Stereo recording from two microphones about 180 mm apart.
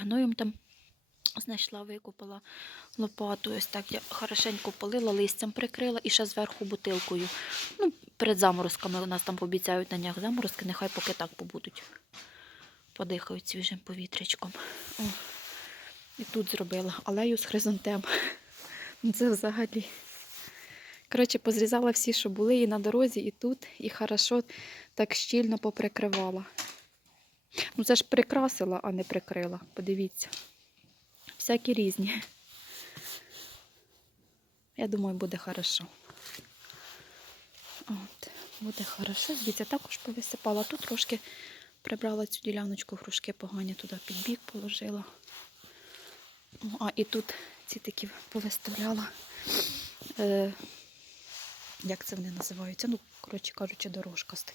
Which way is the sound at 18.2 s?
15° right (ahead or behind).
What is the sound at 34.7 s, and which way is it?
Speech, centre (ahead or behind).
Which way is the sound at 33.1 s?
30° right (ahead or behind).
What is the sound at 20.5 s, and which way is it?
Speech, centre (ahead or behind).